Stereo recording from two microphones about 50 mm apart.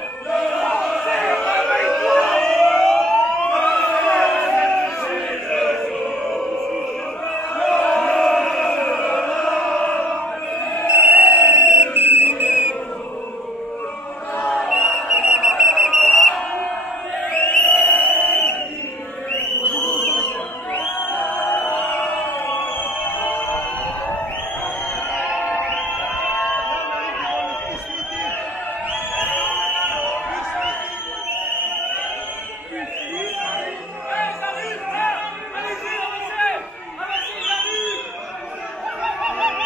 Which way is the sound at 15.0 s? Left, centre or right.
Centre.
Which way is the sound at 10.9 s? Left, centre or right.
Right.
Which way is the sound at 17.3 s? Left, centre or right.
Left.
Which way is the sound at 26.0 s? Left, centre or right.
Left.